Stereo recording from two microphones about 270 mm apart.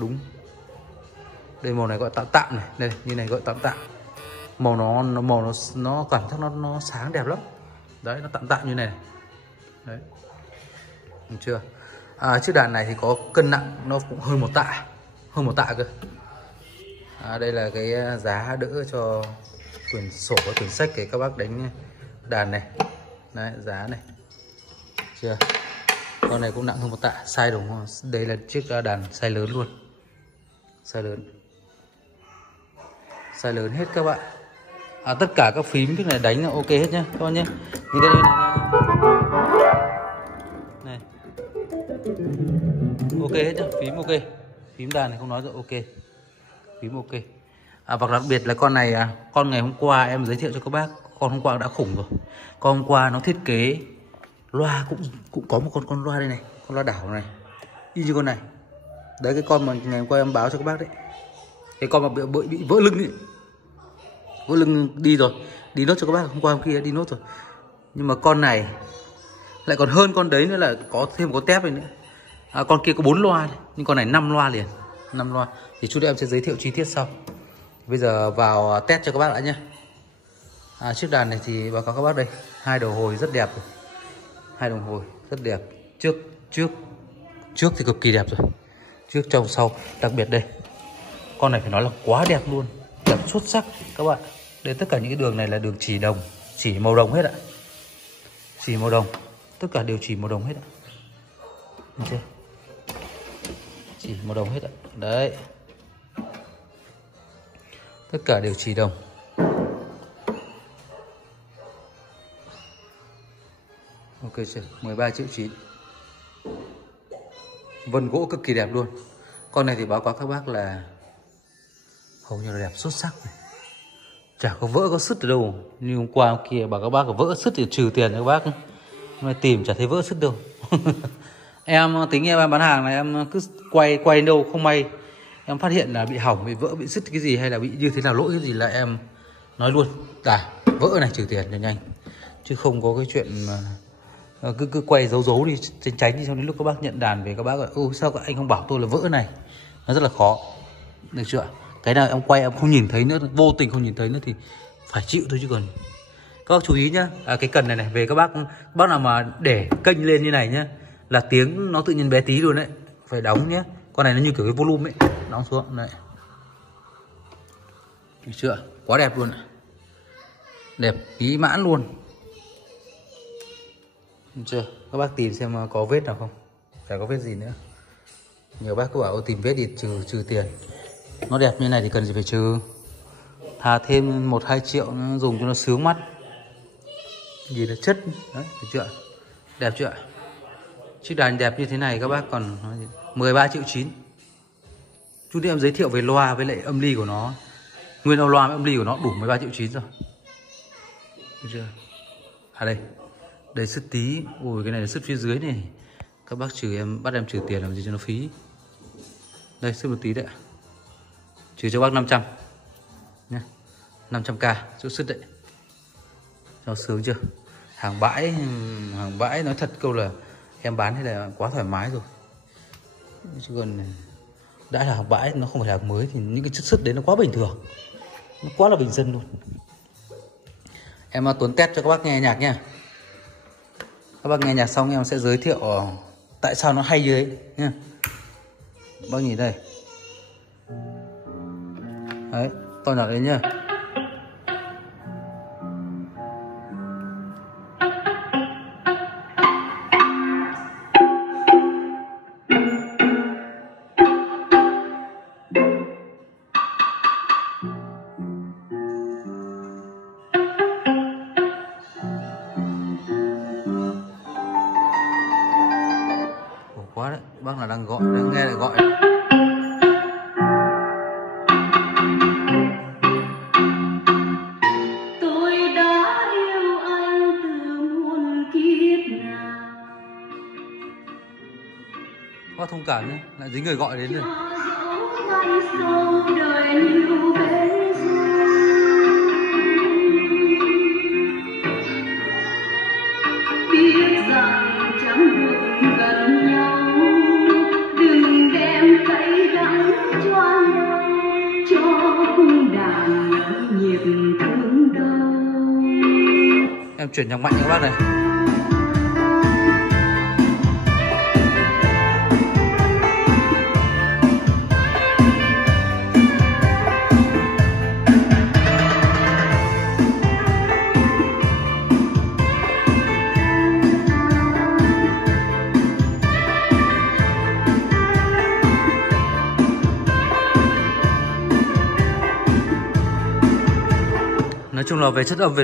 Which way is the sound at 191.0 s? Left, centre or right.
Centre.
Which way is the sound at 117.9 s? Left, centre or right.
Centre.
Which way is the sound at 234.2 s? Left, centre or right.
Centre.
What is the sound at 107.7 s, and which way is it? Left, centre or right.
Speech, centre.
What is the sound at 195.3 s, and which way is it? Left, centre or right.
A man's voice, centre.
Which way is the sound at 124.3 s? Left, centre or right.
Centre.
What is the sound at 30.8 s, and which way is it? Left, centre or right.
Speech, centre.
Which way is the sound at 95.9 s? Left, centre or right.
Centre.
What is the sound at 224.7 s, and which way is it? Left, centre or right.
Speech, left.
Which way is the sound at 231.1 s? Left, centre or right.
Centre.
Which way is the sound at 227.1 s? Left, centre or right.
Centre.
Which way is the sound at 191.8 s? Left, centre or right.
Centre.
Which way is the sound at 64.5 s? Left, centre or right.
Centre.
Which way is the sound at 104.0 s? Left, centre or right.
Centre.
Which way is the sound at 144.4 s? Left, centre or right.
Centre.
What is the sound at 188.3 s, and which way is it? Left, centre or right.
A man's voice, centre.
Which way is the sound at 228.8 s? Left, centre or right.
Left.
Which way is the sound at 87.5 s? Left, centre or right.
Centre.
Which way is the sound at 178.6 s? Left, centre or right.
Centre.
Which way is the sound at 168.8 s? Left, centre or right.
Centre.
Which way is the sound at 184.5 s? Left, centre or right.
Left.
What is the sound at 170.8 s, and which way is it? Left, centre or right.
A man's voice, centre.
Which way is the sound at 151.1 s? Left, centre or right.
Centre.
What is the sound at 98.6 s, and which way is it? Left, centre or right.
A man's voice, centre.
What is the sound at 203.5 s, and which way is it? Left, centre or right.
A man's voice, centre.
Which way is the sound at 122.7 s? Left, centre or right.
Centre.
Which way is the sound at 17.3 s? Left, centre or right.
Centre.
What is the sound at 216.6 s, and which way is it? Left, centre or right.
A man's voice, centre.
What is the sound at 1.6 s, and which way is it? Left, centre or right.
A man's voice, centre.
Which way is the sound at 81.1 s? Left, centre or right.
Centre.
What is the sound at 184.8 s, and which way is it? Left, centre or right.
A man's voice, centre.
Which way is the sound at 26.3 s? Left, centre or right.
Centre.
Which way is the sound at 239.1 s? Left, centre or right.
Centre.